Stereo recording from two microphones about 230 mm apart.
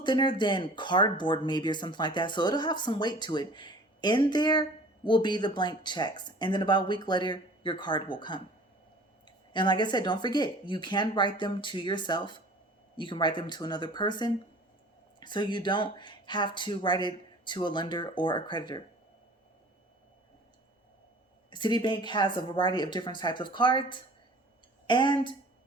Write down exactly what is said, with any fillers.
thinner than cardboard maybe or something like that. So it'll have some weight to it. In there will be the blank checks. And then about a week later, your card will come. And like I said, don't forget, you can write them to yourself. You can write them to another person. So you don't have to write it to a lender or a creditor. Citibank has a variety of different types of cards, and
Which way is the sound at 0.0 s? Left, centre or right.
Centre.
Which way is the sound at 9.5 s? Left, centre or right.
Centre.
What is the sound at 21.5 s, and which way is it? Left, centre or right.
Speech, centre.